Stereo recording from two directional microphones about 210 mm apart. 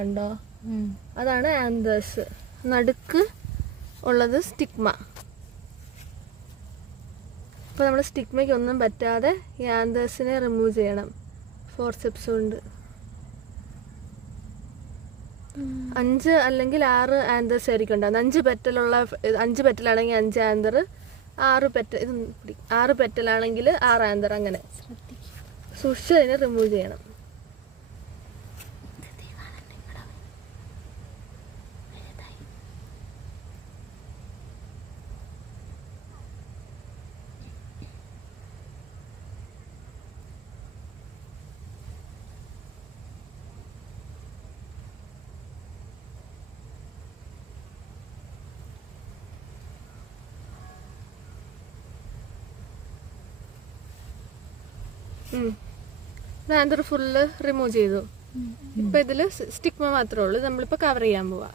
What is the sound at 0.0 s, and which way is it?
A woman's voice, 35° right (ahead or behind).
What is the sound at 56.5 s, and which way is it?
Speech, 45° right (ahead or behind).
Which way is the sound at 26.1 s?
45° right (ahead or behind).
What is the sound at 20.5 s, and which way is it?
Speech, 50° right (ahead or behind).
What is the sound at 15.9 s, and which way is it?
A woman's voice, 50° right (ahead or behind).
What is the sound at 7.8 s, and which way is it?
A woman's voice, 50° right (ahead or behind).